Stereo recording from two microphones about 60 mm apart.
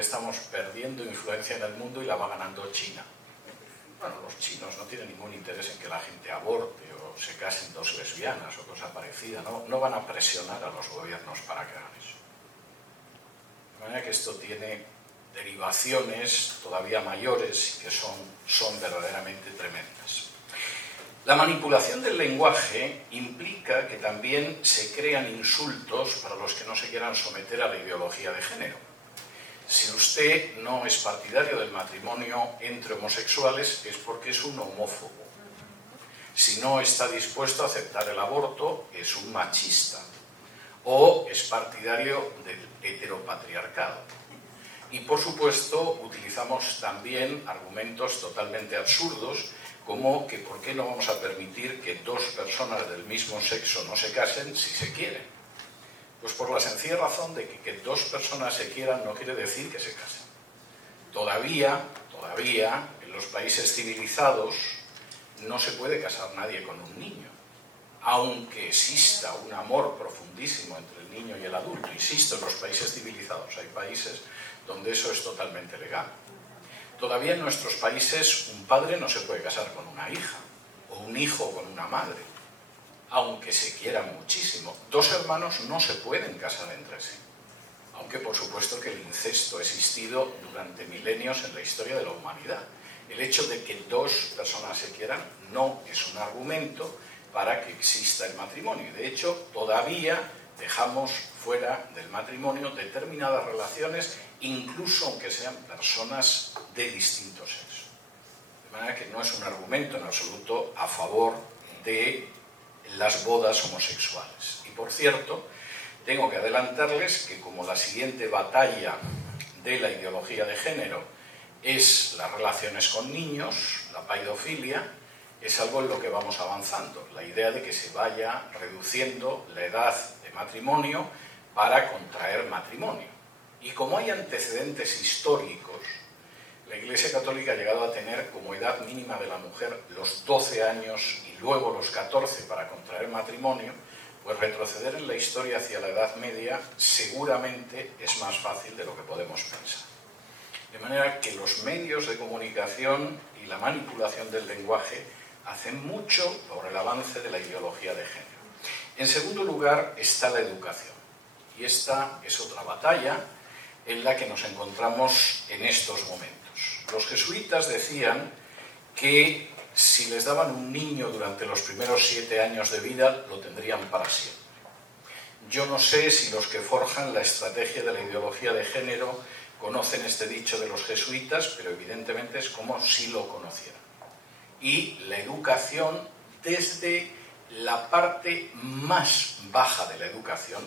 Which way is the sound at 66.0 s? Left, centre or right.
Left.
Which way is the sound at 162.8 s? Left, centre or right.
Left.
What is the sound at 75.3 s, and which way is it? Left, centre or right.
A man's voice, left.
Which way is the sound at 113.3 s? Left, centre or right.
Left.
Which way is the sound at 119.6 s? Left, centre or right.
Left.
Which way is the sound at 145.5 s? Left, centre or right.
Left.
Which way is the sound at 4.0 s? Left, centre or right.
Left.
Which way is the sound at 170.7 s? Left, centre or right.
Left.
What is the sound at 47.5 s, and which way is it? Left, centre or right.
A man's voice, centre.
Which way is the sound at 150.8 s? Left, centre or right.
Left.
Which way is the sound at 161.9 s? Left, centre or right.
Centre.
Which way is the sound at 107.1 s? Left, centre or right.
Left.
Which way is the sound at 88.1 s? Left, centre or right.
Left.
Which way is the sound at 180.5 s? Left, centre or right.
Centre.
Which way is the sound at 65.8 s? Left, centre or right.
Centre.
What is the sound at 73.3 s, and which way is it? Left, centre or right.
A man's voice, left.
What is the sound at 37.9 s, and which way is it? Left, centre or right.
Speech, centre.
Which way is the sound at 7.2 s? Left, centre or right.
Left.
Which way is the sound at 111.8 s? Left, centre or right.
Left.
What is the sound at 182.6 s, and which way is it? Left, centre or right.
A man's voice, left.